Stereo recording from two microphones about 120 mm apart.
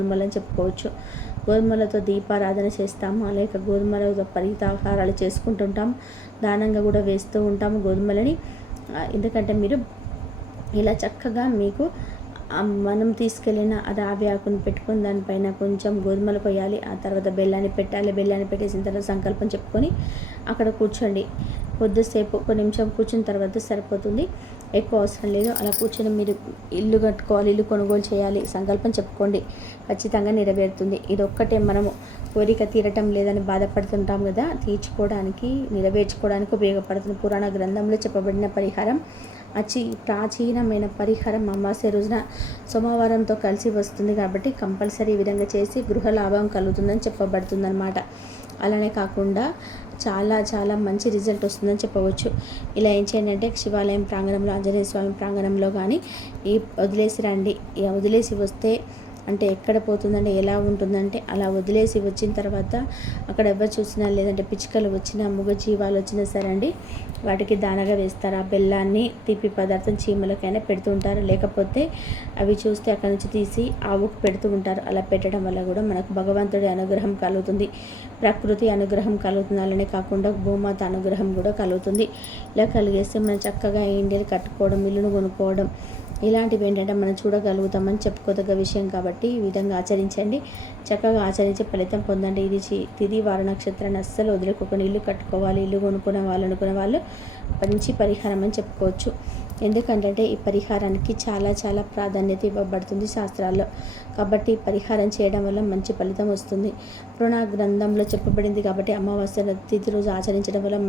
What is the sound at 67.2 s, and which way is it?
A woman's voice, 30° left (ahead or behind).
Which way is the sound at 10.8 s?
25° left (ahead or behind).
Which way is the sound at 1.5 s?
20° left (ahead or behind).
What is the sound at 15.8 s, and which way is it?
A woman's voice, 20° left (ahead or behind).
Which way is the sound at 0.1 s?
20° left (ahead or behind).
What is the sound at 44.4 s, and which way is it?
A woman's voice, 25° left (ahead or behind).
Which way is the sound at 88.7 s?
30° left (ahead or behind).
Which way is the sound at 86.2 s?
25° left (ahead or behind).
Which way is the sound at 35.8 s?
20° left (ahead or behind).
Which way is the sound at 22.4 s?
20° left (ahead or behind).